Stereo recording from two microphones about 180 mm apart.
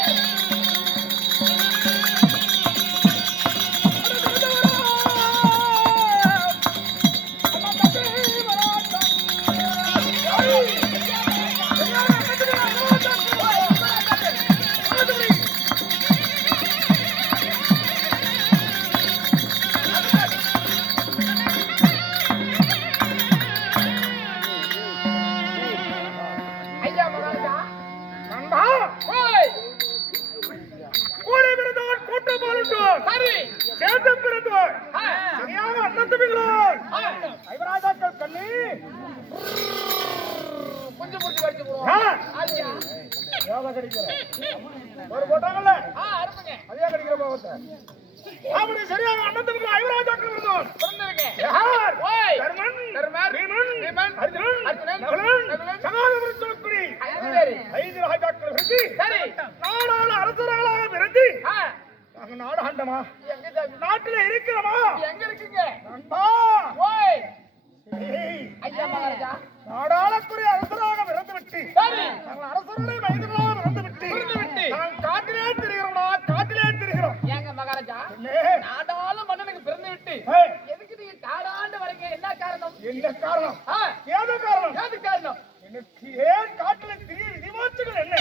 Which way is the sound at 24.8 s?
15° left (ahead or behind).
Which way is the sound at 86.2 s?
5° right (ahead or behind).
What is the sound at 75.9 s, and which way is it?
Music, 10° left (ahead or behind).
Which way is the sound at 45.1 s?
Centre (ahead or behind).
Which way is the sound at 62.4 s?
Centre (ahead or behind).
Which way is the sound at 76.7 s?
10° right (ahead or behind).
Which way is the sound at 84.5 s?
5° right (ahead or behind).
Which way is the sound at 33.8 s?
Centre (ahead or behind).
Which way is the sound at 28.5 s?
5° left (ahead or behind).